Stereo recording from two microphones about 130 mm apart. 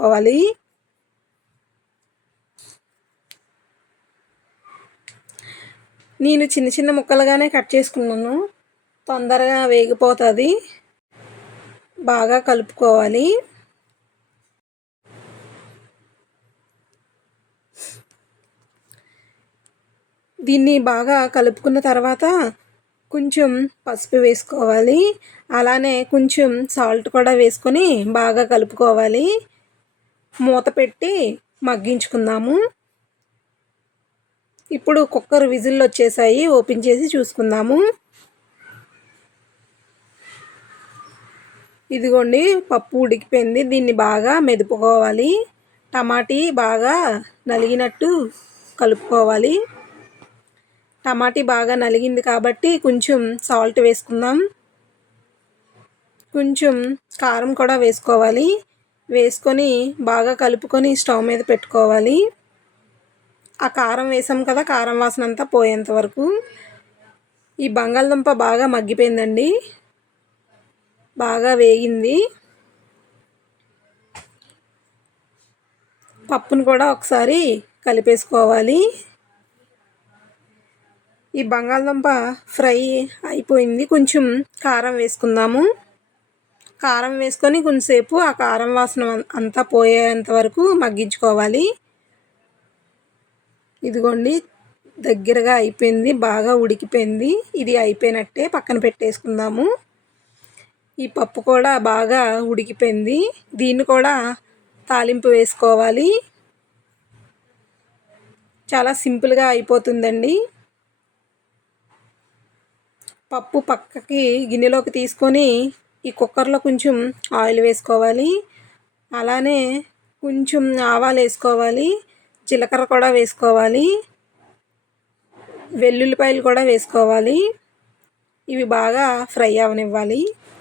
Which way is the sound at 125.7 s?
20° left (ahead or behind).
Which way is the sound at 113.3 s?
20° left (ahead or behind).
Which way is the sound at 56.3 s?
20° left (ahead or behind).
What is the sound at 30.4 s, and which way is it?
Speech, 20° left (ahead or behind).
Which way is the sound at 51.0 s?
20° left (ahead or behind).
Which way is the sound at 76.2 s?
15° left (ahead or behind).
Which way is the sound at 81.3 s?
25° left (ahead or behind).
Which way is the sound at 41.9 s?
20° left (ahead or behind).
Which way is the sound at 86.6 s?
20° left (ahead or behind).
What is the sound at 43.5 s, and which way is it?
A woman's voice, 20° left (ahead or behind).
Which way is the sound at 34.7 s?
20° left (ahead or behind).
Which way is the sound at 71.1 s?
20° left (ahead or behind).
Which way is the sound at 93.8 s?
20° left (ahead or behind).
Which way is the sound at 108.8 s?
20° left (ahead or behind).